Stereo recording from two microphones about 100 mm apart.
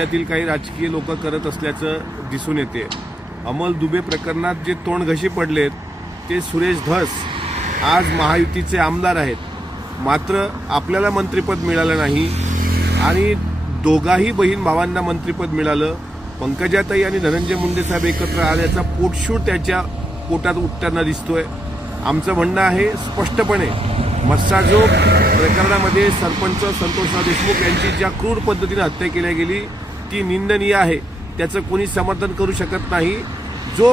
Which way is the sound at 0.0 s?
10° right (ahead or behind).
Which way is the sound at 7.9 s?
Centre (ahead or behind).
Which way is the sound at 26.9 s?
45° right (ahead or behind).